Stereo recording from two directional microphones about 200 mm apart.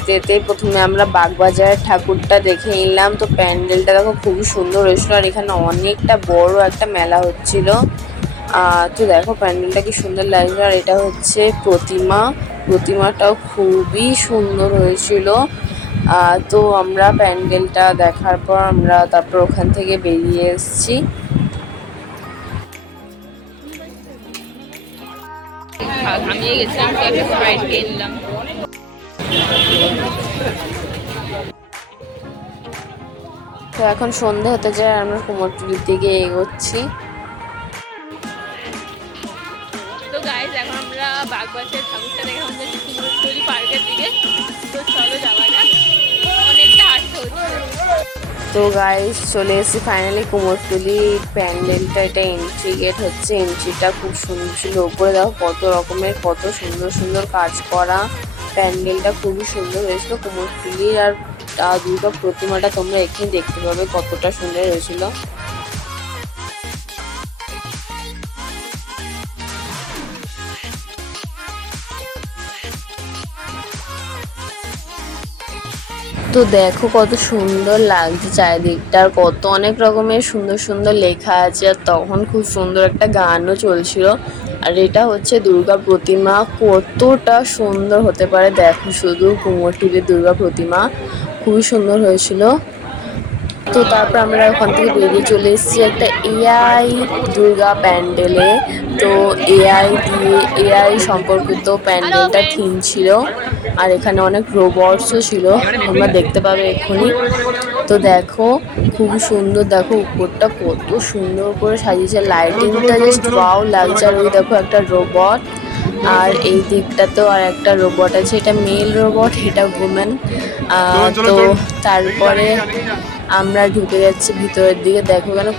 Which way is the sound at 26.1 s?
Centre (ahead or behind).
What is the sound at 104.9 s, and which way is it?
Speech, 20° left (ahead or behind).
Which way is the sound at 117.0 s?
20° left (ahead or behind).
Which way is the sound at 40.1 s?
5° left (ahead or behind).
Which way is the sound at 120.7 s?
20° left (ahead or behind).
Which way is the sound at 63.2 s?
Centre (ahead or behind).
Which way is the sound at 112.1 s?
15° left (ahead or behind).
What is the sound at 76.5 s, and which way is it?
Speech, 15° left (ahead or behind).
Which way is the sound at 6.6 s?
15° left (ahead or behind).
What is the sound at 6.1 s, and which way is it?
Speech, centre (ahead or behind).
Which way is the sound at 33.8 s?
15° left (ahead or behind).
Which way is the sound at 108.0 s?
15° left (ahead or behind).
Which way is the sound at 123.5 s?
15° left (ahead or behind).